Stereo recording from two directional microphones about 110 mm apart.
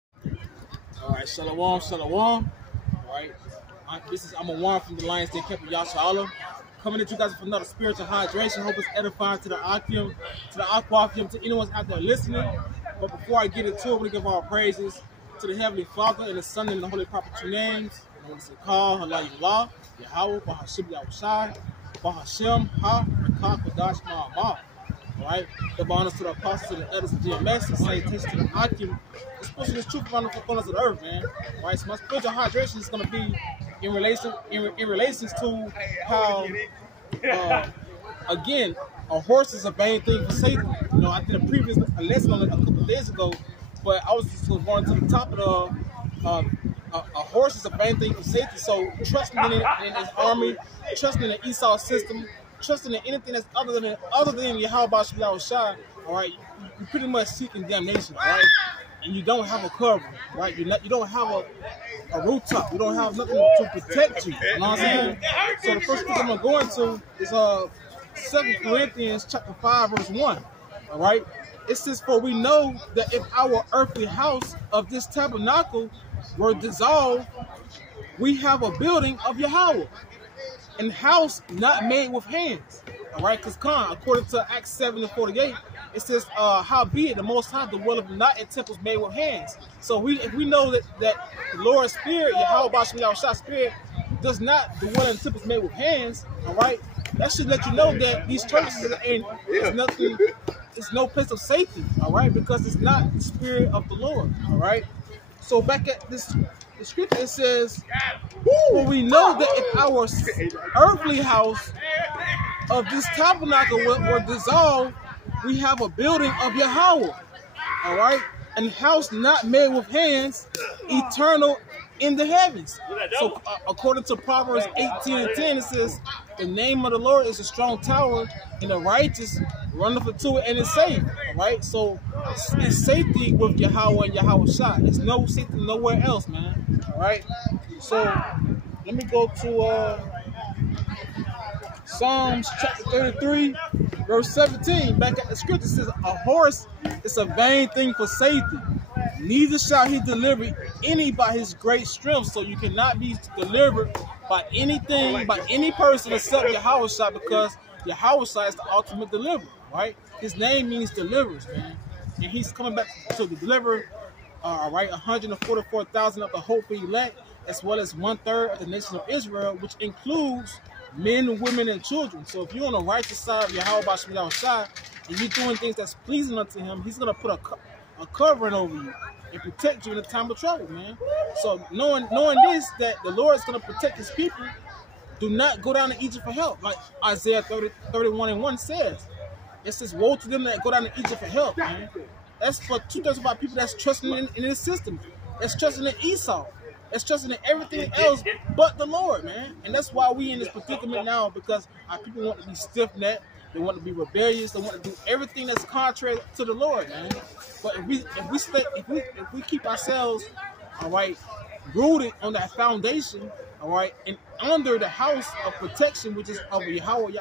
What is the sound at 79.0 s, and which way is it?
Speech, 40° right (ahead or behind).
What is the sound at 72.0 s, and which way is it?
Speech, 30° right (ahead or behind).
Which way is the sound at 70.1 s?
40° right (ahead or behind).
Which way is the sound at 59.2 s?
35° right (ahead or behind).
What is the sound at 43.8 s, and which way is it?
A man's voice, 40° right (ahead or behind).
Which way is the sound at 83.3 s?
35° right (ahead or behind).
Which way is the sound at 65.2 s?
Centre (ahead or behind).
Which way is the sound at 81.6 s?
40° right (ahead or behind).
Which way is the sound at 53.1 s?
35° right (ahead or behind).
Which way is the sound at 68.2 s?
Centre (ahead or behind).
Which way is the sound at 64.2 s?
Centre (ahead or behind).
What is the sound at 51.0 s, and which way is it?
A man's voice, 35° right (ahead or behind).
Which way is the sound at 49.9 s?
Centre (ahead or behind).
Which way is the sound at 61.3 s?
Centre (ahead or behind).